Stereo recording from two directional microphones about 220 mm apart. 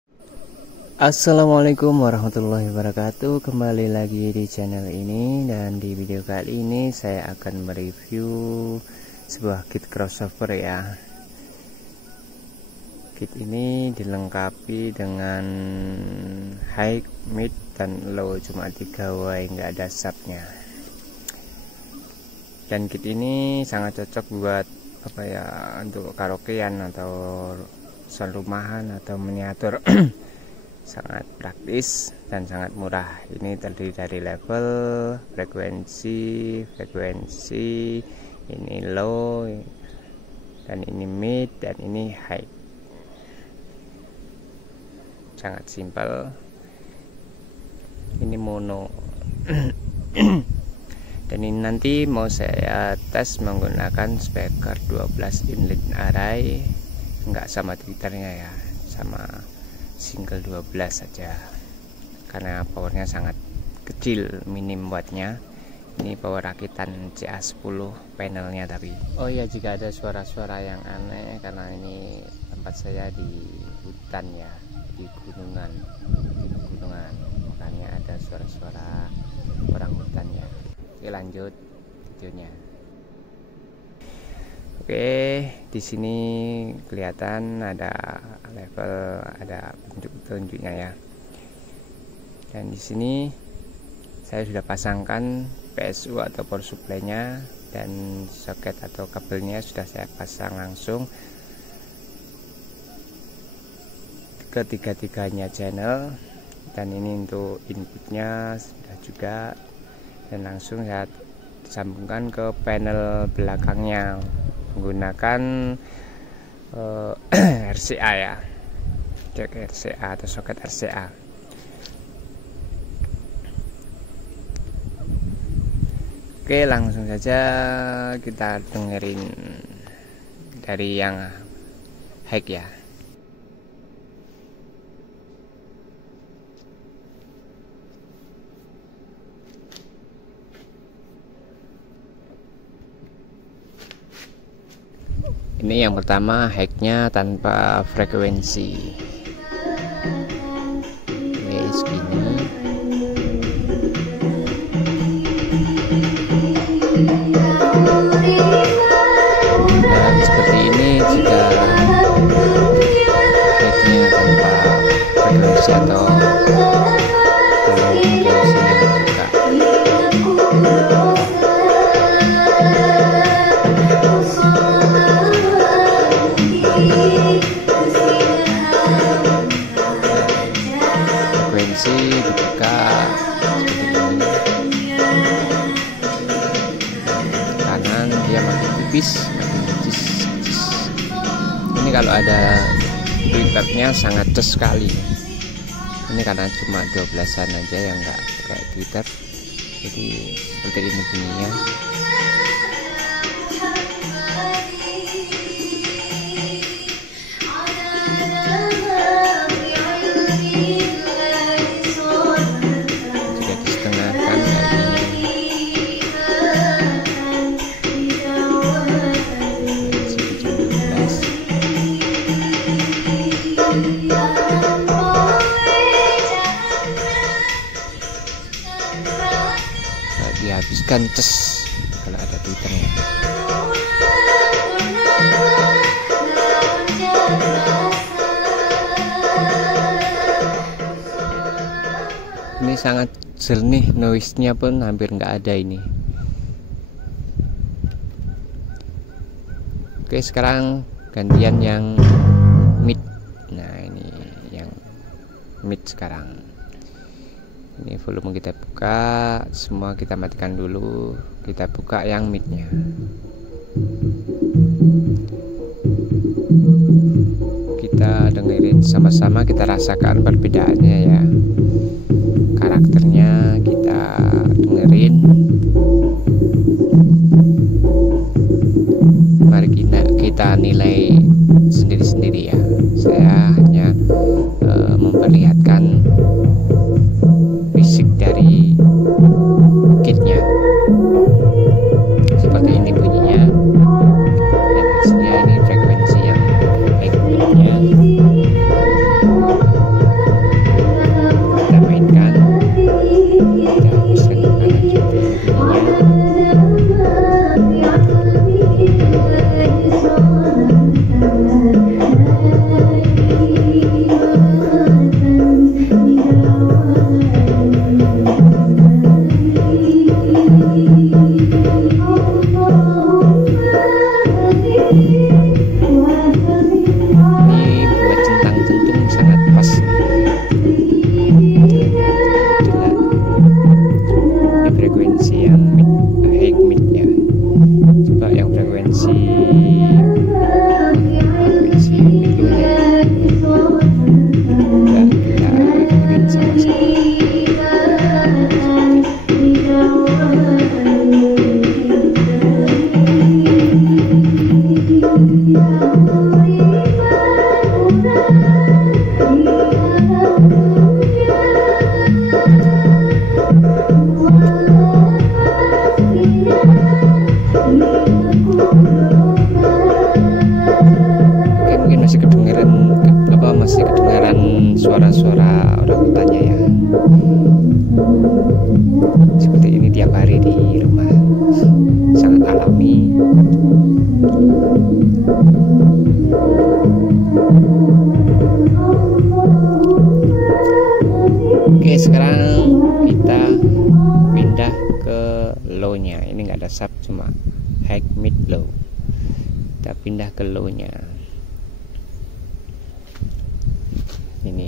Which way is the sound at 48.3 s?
Centre (ahead or behind).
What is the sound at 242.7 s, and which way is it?
Speech, 40° left (ahead or behind).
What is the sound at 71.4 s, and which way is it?
Music, 15° left (ahead or behind).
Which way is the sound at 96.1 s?
10° left (ahead or behind).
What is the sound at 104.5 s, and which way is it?
Speech, 10° left (ahead or behind).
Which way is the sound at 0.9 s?
20° left (ahead or behind).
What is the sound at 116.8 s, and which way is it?
Speech, 10° left (ahead or behind).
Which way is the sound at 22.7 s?
10° left (ahead or behind).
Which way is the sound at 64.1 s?
5° left (ahead or behind).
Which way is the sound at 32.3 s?
15° left (ahead or behind).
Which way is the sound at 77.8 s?
15° left (ahead or behind).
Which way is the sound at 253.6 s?
40° left (ahead or behind).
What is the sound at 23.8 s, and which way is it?
Speech, 10° left (ahead or behind).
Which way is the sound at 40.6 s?
10° left (ahead or behind).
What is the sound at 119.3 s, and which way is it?
Speech, 5° left (ahead or behind).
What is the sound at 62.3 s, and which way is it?
Speech, 5° left (ahead or behind).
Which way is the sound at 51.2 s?
5° left (ahead or behind).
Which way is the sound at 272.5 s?
40° left (ahead or behind).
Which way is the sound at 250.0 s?
40° left (ahead or behind).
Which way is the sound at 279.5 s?
40° left (ahead or behind).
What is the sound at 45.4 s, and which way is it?
Speech, centre (ahead or behind).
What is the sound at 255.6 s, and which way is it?
Speech, 35° left (ahead or behind).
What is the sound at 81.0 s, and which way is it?
Speech, 15° left (ahead or behind).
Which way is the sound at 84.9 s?
10° left (ahead or behind).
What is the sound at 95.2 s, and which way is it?
Cricket, 10° left (ahead or behind).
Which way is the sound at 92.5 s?
10° left (ahead or behind).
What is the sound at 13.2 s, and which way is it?
Speech, 15° left (ahead or behind).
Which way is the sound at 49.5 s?
5° right (ahead or behind).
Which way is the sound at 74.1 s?
15° left (ahead or behind).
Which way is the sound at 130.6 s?
15° left (ahead or behind).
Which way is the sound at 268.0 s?
40° left (ahead or behind).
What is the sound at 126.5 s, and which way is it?
Speech, 15° left (ahead or behind).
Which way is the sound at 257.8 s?
40° left (ahead or behind).